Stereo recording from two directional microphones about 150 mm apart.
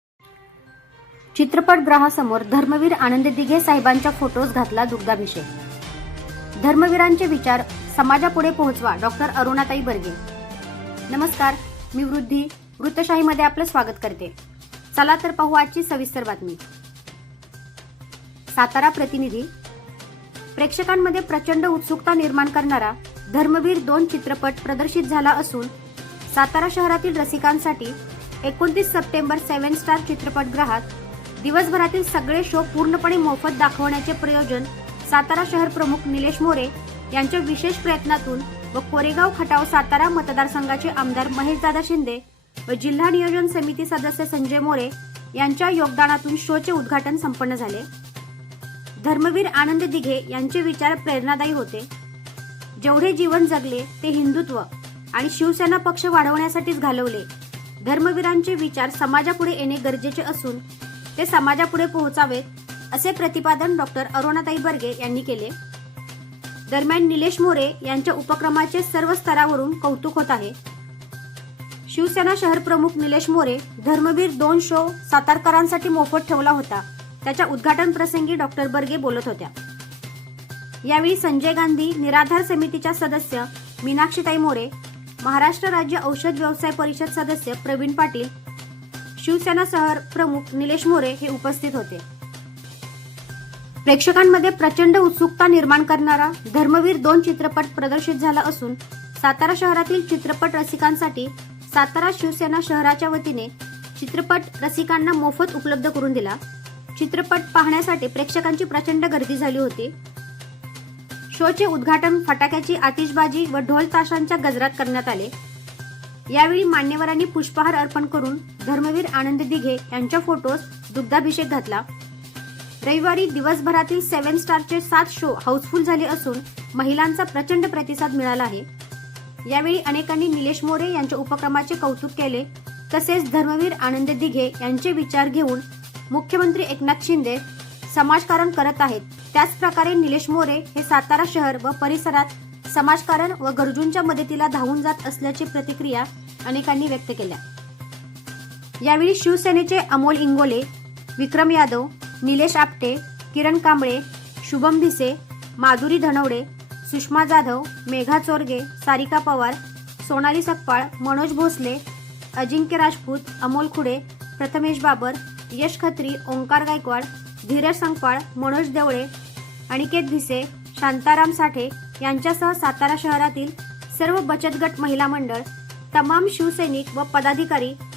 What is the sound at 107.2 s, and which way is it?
Speech, 10° left (ahead or behind).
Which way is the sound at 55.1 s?
Centre (ahead or behind).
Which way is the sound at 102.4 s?
15° left (ahead or behind).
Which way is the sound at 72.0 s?
5° left (ahead or behind).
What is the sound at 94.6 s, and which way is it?
Speech, 20° left (ahead or behind).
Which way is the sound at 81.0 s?
Centre (ahead or behind).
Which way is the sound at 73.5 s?
20° left (ahead or behind).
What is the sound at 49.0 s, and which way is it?
A woman's voice, 5° left (ahead or behind).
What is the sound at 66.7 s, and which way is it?
Speech, 5° left (ahead or behind).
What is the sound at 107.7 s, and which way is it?
Speech, 20° left (ahead or behind).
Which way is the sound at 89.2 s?
5° left (ahead or behind).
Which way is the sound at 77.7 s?
5° left (ahead or behind).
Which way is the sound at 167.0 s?
Centre (ahead or behind).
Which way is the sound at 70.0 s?
5° left (ahead or behind).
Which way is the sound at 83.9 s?
15° left (ahead or behind).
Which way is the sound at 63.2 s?
20° left (ahead or behind).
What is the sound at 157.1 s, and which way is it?
Speech, 10° left (ahead or behind).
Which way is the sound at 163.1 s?
20° left (ahead or behind).